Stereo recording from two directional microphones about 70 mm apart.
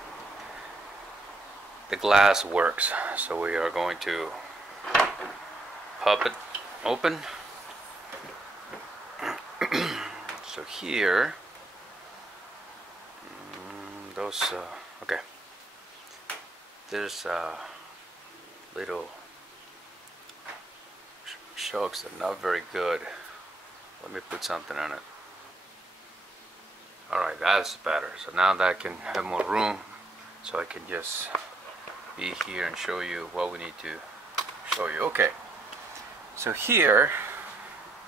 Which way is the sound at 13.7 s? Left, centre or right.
Centre.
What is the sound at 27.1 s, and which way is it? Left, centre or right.
Speech, centre.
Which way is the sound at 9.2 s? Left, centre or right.
Centre.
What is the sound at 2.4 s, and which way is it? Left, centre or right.
Speech, right.